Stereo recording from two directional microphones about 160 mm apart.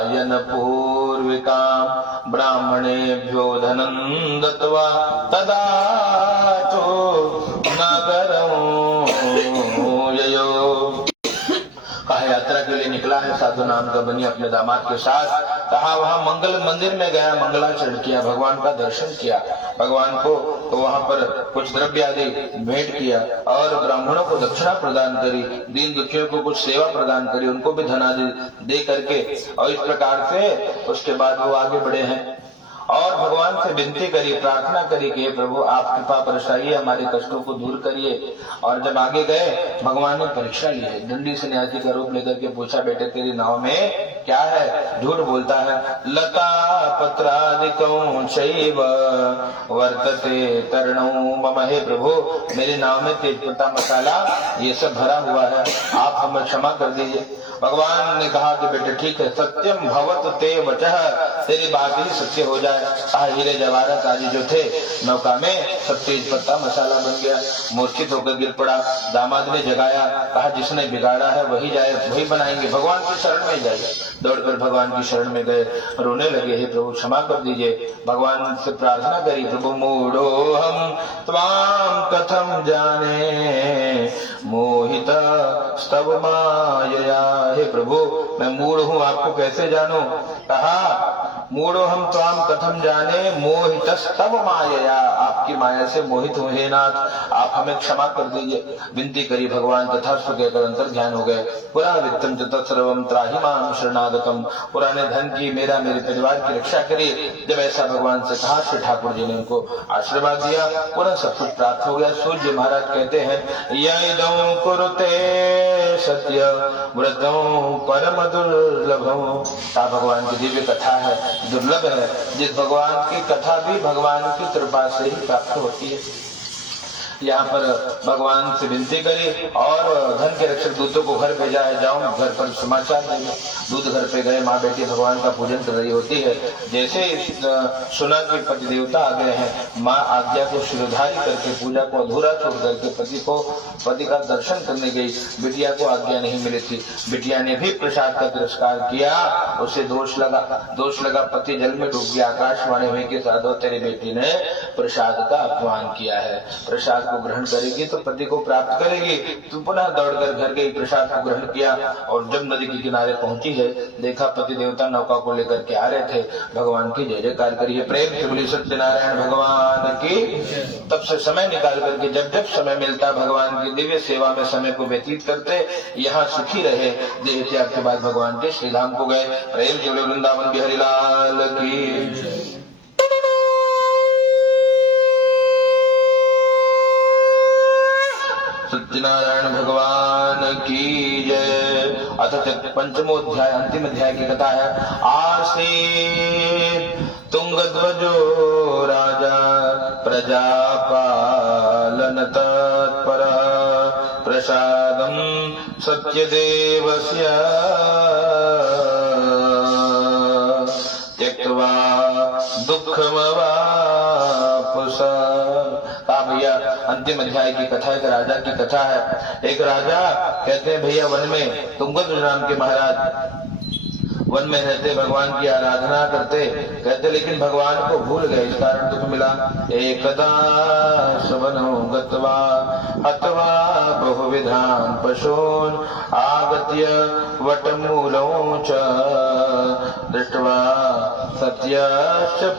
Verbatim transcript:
पूर्विकां ब्राह्मणेभ्यो धनं दत्वा तदा तो नगरं ययो। कहा यात्रा के लिए निकला है साधु नाम का बनी अपने दामाद के साथ। कहा वहां मंगल मंदिर में गया, मंगलाचरण किया, भगवान का दर्शन किया, भगवान को तो वहां पर कुछ द्रव्य आदि भेंट किया और ब्राह्मणों को दक्षिणा प्रदान करी, दीन दुखियों को कुछ सेवा प्रदान करी, उनको भी धन आदि दे करके, और इस प्रकार से उसके बाद वो आगे बढ़े हैं और भगवान से विनती करी, प्रार्थना करी कि प्रभु आप कृपा बरसाइए, हमारे कष्टों को दूर करिए। और जब आगे गए भगवान ने परीक्षा ली है, दंडी सन्यासी का रूप लेकर के पूछा, बेटे तेरी नाव में क्या है? झूठ बोलता है। लता पत्रादिकं चैव वर्तते तरणौ मम, हे प्रभु मेरी नाव में तेजपत्ता मसाला ये सब भरा हुआ है, आप हमें क्षमा कर दीजिए। भगवान ने कहा कि बेटे ठीक है, सत्यम भवत ते वचः, तेरी बात ही सत्य हो जाए। हीरे जवाहरात आदि जो थे नौका में सब तेज पत्ता मसाला बन गया। मूर्छित होकर गिर पड़ा, दामाद ने जगाया, कहा जिसने बिगाड़ा है वही जाए, वही बनाएंगे, भगवान की शरण में जाइए। दौड़कर भगवान की शरण में गए, रोने लगे, हे प्रभु क्षमा कर दीजिए। भगवान से प्रार्थना करी, प्रभु मूढ़ो हम त्वाम कथम जाने मोहित स्तव मायया, हे प्रभु मैं मूढ़ हूँ, आपको कैसे जानूं? कहा मूढ़ो हम त्वाम कथम जाने मोहित स्तव मायया, आपकी माया से मोहित हुए हे नाथ, आप हमें क्षमा कर दीजिए। विनती करी, भगवान तथास्तु कहकर अंतर ध्यान हो गए। पुरा वित्तम तथा सर्वम त्राहि मां शरणागतम, पुराने धन की, मेरा मेरे परिवार की रक्षा करी। जब ऐसा भगवान से कहा, श्री ठाकुर जी ने उनको आशीर्वाद दिया, पुनः सब कुछ प्राप्त हो गया। सूर्य महाराज कहते हैं, यदं कुरुते सत्य व्रतों परम दुर्लभम, भगवान की दिव्य कथा है, दुर्लभ है, जिस भगवान की कथा भी भगवान की कृपा से ही प्राप्त होती है। यहाँ पर भगवान से विनती करी और धन के रक्षक दूतों को घर भेजा है, जाओ घर पर समाचार देंगे। दूत घर पे गए, माँ बेटी भगवान का पूजन कर रही होती है। जैसे सुना कि पति देवता आ गए हैं, माँ आज्ञा को शिरोधारी करके पूजा को अधूरा छोड़ करके पति को पति का दर्शन करने गई। बिटिया को आज्ञा नहीं मिली थी, बिटिया ने भी प्रसाद का तिरस्कार किया, उसे दोष लगा दोष लगा पति जल में डूब गया। आकाशवाणी हुई के साधो तेरी बेटी ने प्रसाद का अपमान किया है, प्रसाद को ग्रहण करेगी तो पति को प्राप्त करेगी। तो पुनः दौड़कर घर गई, प्रसाद को ग्रहण किया और जब नदी के किनारे पहुंची है, देखा पति देवता नौका को लेकर के आ रहे थे। भगवान की जय जयकार करिए, प्रेम से बोलिए सत्यनारायण भगवान की। तब से समय निकाल करके जब जब समय मिलता भगवान की दिव्य सेवा में समय को व्यतीत करते, यहाँ सुखी रहे। देह त्याग के बाद भगवान के श्रीधाम को गए। प्रेम से बोलिए वृंदावन बिहारी लाल की। सत्यनारायण भगवान की जय। अथ पंचमो अध्याय, अंतिम अध्याय की कथा है। आसीत् तुंगध्वजो राजा प्रजापालन तत्परः प्रसादं सत्यदेवस्य त्यक्त्वा दुःखमवापुषा। भैया अंतिम अध्याय की कथा एक राजा की कथा है। एक राजा कहते हैं भैया वन में तुंगध्वज नाम के महाराज वन में रहते, भगवान की आराधना करते कहते, लेकिन भगवान को भूल गए, इस कारण दुख मिला। एकदा सुवनो गत्वा हत्वा बहुविधान पशून् आगत्य वटमूलौ च दृष्ट्वा सत्यश्च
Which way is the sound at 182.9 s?
35° left (ahead or behind).